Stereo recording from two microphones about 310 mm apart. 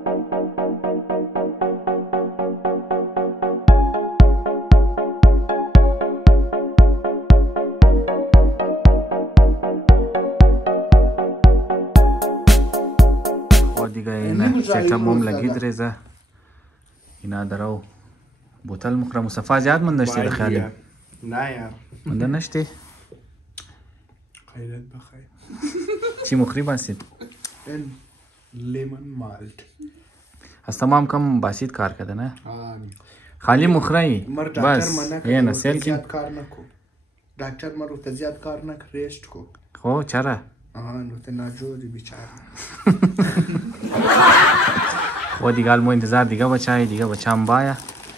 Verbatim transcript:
دیگه چتموم لگید ریزه اینا درو بوتل مخرم مصطفی زیاد من داشتی دخیلی نه یار من داشتی خیرت بخیر چی مخری باسید لیمون مالت از تمام کم باسید کار کرده نه خالی مخری بس یه نسیل کن دکتر مرو تزیاد کار نک ریشت کو خو چرا آها نو ته ناجوری بیچاره خو دیگه الان ما انتظار دیگه بچای دیگه بچم بایا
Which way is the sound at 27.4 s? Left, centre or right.
Centre.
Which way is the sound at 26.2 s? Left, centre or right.
Centre.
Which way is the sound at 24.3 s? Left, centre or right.
Centre.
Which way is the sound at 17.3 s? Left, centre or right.
Centre.